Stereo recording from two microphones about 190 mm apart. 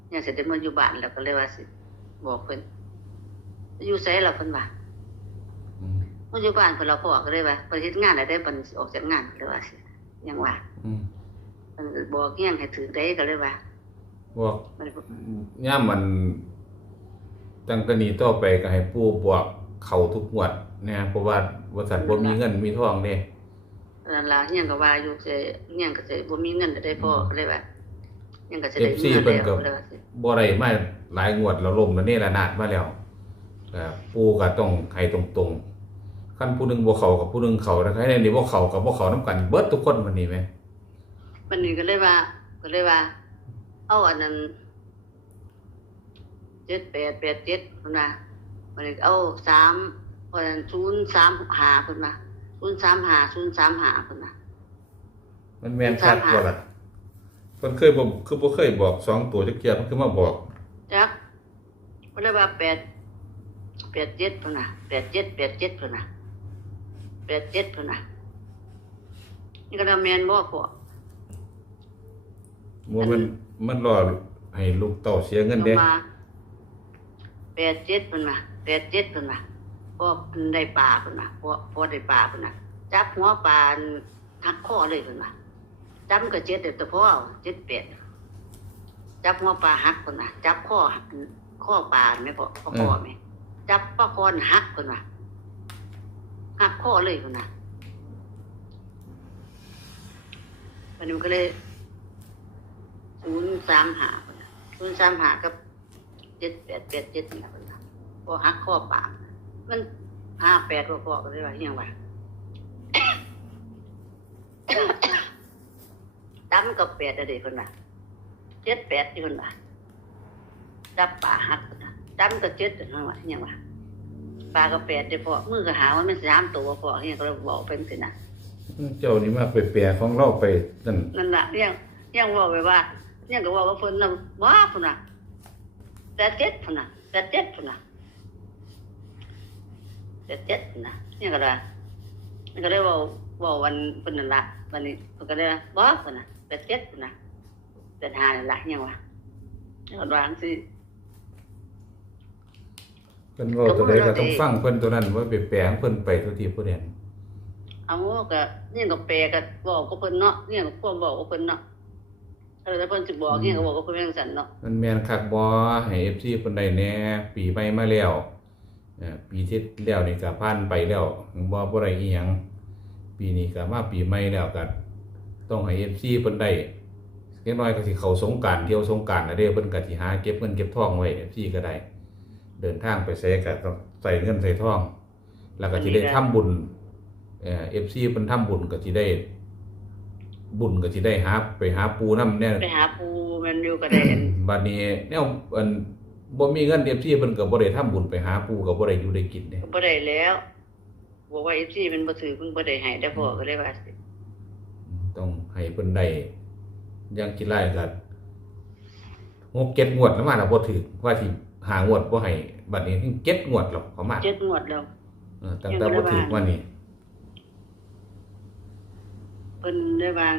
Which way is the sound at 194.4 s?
Centre (ahead or behind).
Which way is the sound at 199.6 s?
40° right (ahead or behind).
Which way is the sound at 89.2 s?
40° right (ahead or behind).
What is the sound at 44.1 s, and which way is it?
Speech, 40° right (ahead or behind).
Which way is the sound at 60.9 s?
40° right (ahead or behind).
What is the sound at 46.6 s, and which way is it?
Speech, 45° right (ahead or behind).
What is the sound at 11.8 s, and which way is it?
A man's voice, 40° right (ahead or behind).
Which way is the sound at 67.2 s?
40° right (ahead or behind).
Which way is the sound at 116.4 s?
40° right (ahead or behind).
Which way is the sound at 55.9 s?
40° right (ahead or behind).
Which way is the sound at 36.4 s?
Centre (ahead or behind).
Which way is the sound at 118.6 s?
40° right (ahead or behind).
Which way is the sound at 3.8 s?
40° right (ahead or behind).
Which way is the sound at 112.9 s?
40° right (ahead or behind).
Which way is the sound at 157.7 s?
45° right (ahead or behind).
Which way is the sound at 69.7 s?
40° right (ahead or behind).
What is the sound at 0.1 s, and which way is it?
A man's voice, 40° right (ahead or behind).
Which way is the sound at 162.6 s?
40° right (ahead or behind).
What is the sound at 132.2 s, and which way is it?
Speech, 40° right (ahead or behind).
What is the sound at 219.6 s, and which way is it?
Speech, 40° right (ahead or behind).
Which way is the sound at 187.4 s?
Centre (ahead or behind).